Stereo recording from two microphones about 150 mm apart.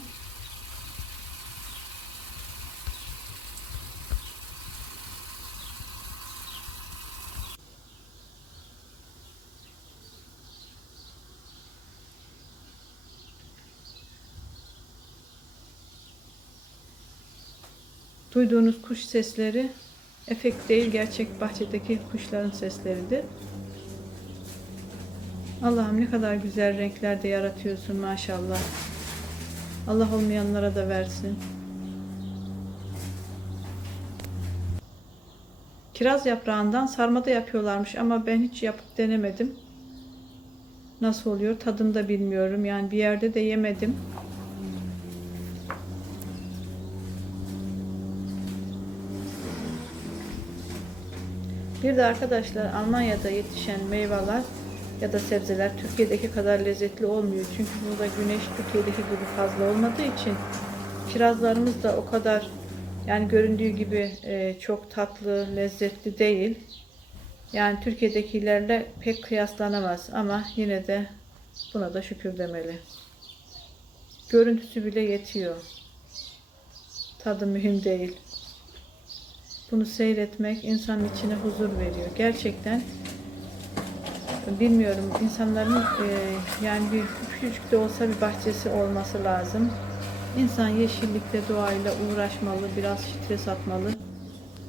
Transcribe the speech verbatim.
Duyduğunuz kuş sesleri efekt değil, gerçek bahçedeki kuşların sesleridir. Allah'ım ne kadar güzel renklerde yaratıyorsun maşallah. Allah olmayanlara da versin. Kiraz yaprağından sarma da yapıyorlarmış ama ben hiç yapıp denemedim. Nasıl oluyor tadını da bilmiyorum. Yani bir yerde de yemedim. Bir de arkadaşlar Almanya'da yetişen meyveler ya da sebzeler Türkiye'deki kadar lezzetli olmuyor. Çünkü burada güneş Türkiye'deki gibi fazla olmadığı için kirazlarımız da o kadar yani göründüğü gibi e, çok tatlı, lezzetli değil. Yani Türkiye'dekilerle pek kıyaslanamaz ama yine de buna da şükür demeli. Görüntüsü bile yetiyor. Tadı mühim değil. Bunu seyretmek insanın içine huzur veriyor. Gerçekten bilmiyorum, insanların e, yani bir küçücük de olsa bir bahçesi olması lazım. İnsan yeşillikle, doğayla uğraşmalı, biraz stres atmalı.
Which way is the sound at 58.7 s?
25° right (ahead or behind).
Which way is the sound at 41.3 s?
5° left (ahead or behind).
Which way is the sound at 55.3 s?
5° left (ahead or behind).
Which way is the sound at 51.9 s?
10° left (ahead or behind).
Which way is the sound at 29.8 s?
Centre (ahead or behind).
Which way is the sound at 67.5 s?
10° left (ahead or behind).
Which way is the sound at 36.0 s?
5° left (ahead or behind).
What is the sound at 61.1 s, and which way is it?
Speech, 5° left (ahead or behind).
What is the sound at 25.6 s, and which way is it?
Speech, 5° left (ahead or behind).